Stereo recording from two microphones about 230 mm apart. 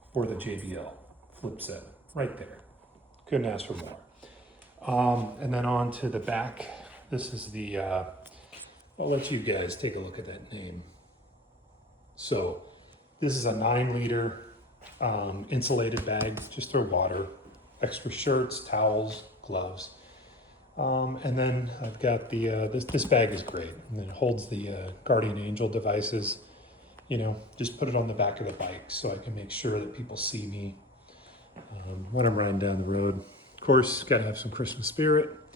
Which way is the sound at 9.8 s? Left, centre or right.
Centre.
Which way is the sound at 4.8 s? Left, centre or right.
Centre.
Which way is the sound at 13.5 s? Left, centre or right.
Centre.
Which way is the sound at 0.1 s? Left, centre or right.
Centre.